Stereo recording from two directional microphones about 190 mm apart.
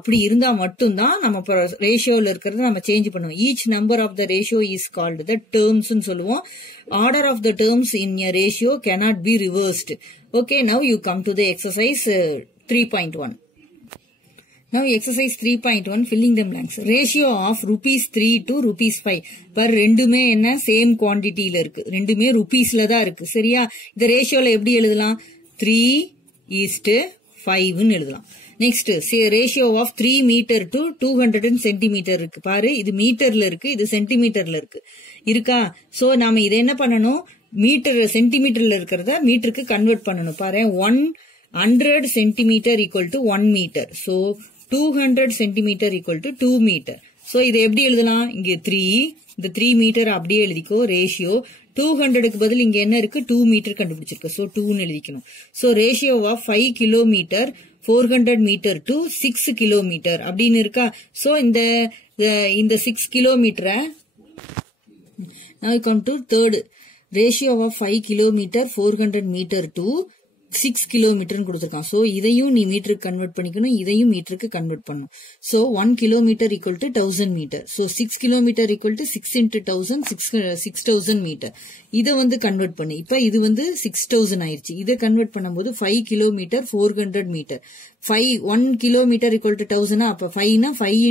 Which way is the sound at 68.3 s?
40° left (ahead or behind).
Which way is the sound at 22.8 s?
45° left (ahead or behind).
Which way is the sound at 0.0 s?
50° left (ahead or behind).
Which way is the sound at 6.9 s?
55° left (ahead or behind).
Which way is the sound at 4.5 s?
40° left (ahead or behind).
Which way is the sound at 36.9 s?
45° left (ahead or behind).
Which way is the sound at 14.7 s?
45° left (ahead or behind).